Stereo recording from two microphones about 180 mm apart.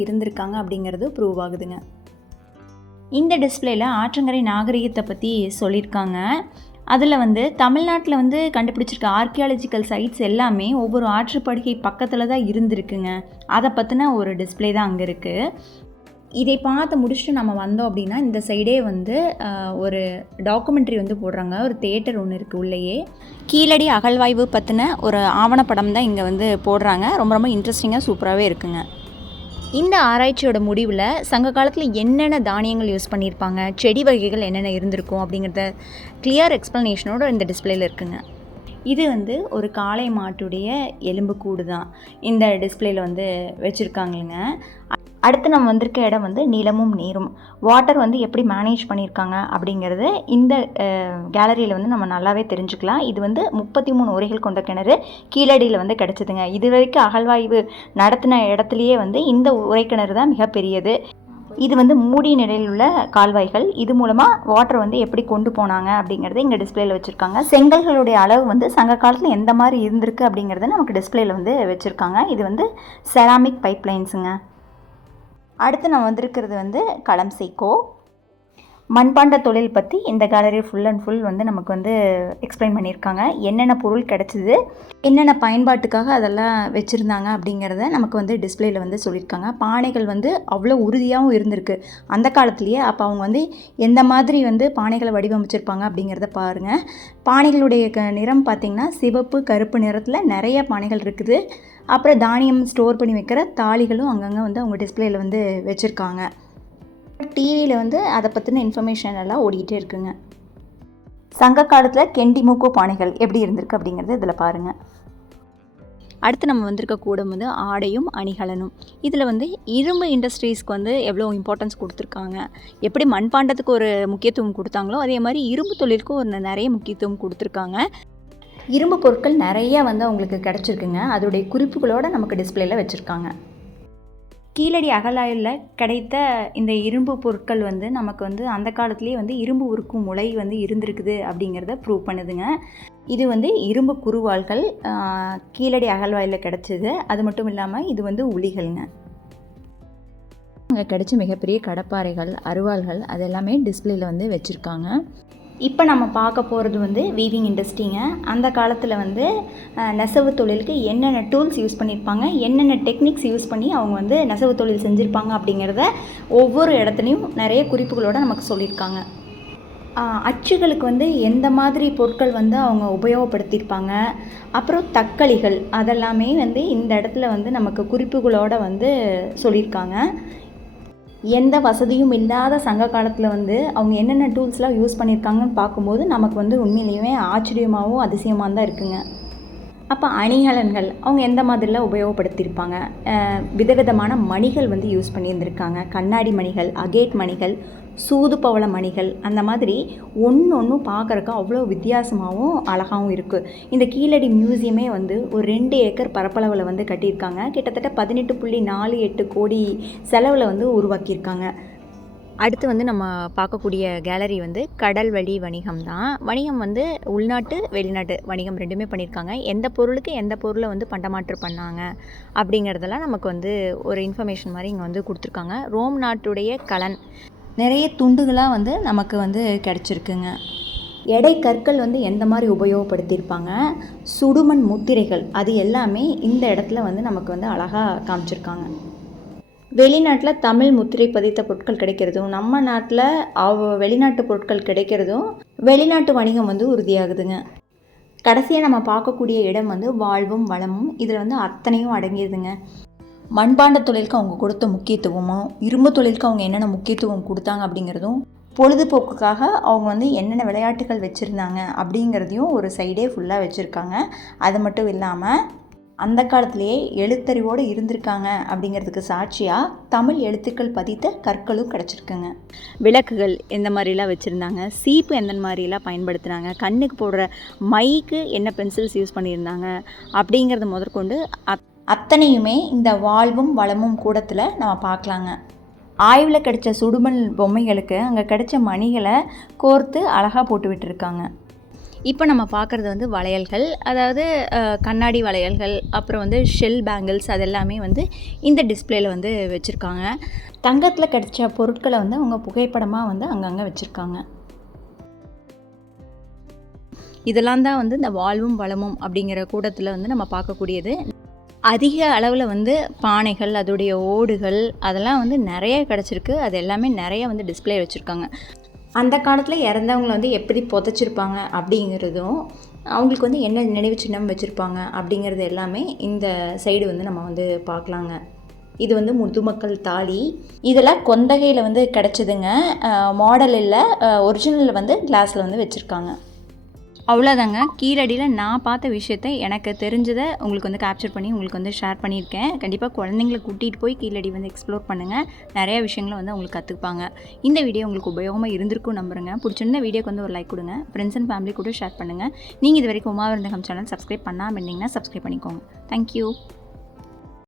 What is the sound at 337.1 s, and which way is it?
A woman's voice, 5° left (ahead or behind).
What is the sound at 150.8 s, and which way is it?
A woman's voice, 15° left (ahead or behind).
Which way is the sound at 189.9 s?
10° left (ahead or behind).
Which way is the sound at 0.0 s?
15° left (ahead or behind).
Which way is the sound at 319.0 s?
15° left (ahead or behind).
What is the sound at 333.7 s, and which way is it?
A woman's voice, 20° left (ahead or behind).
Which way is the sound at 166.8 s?
15° left (ahead or behind).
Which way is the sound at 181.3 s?
20° left (ahead or behind).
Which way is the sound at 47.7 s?
10° left (ahead or behind).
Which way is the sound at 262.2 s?
15° left (ahead or behind).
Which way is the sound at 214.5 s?
Centre (ahead or behind).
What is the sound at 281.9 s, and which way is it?
A woman's voice, 20° left (ahead or behind).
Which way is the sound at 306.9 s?
Centre (ahead or behind).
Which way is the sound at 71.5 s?
15° left (ahead or behind).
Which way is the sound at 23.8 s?
10° left (ahead or behind).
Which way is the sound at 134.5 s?
10° left (ahead or behind).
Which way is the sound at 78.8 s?
15° left (ahead or behind).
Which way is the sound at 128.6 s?
15° left (ahead or behind).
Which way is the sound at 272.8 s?
5° left (ahead or behind).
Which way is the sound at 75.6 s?
15° left (ahead or behind).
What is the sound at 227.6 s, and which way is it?
A woman's voice, 15° left (ahead or behind).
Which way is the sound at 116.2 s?
5° left (ahead or behind).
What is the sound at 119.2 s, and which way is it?
A woman's voice, 5° left (ahead or behind).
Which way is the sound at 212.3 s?
5° left (ahead or behind).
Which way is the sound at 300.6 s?
25° left (ahead or behind).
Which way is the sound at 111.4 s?
15° left (ahead or behind).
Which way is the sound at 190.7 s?
10° left (ahead or behind).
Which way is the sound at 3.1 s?
5° left (ahead or behind).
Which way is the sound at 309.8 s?
Centre (ahead or behind).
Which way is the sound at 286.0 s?
5° left (ahead or behind).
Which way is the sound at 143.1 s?
15° left (ahead or behind).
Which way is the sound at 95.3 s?
15° left (ahead or behind).